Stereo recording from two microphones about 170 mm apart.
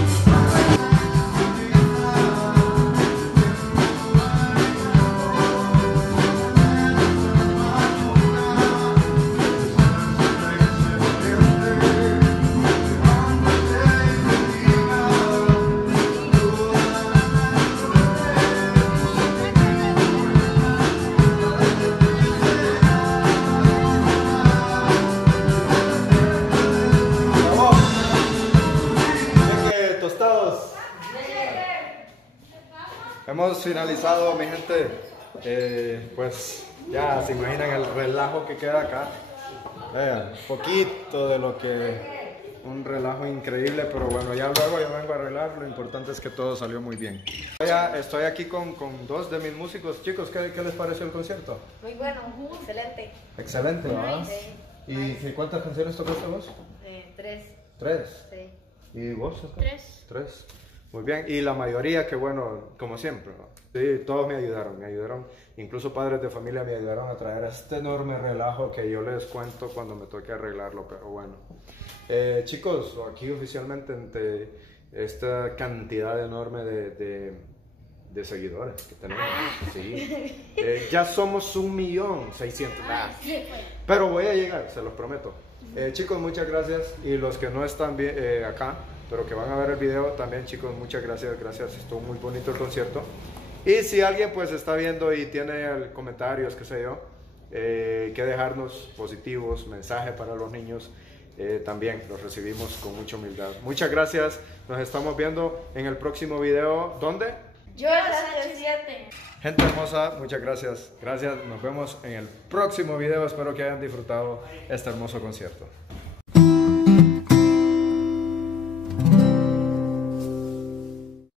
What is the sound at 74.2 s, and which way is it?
A man's voice, 15° right (ahead or behind).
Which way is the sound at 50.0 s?
15° right (ahead or behind).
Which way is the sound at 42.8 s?
15° left (ahead or behind).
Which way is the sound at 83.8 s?
5° right (ahead or behind).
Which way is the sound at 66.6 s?
25° right (ahead or behind).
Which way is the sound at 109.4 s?
Centre (ahead or behind).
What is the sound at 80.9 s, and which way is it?
A man's voice, 10° right (ahead or behind).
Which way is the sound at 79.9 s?
45° left (ahead or behind).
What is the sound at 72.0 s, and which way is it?
Speech, 30° right (ahead or behind).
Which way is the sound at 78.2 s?
15° right (ahead or behind).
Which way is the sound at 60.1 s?
20° right (ahead or behind).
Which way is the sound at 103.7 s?
5° right (ahead or behind).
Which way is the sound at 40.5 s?
40° left (ahead or behind).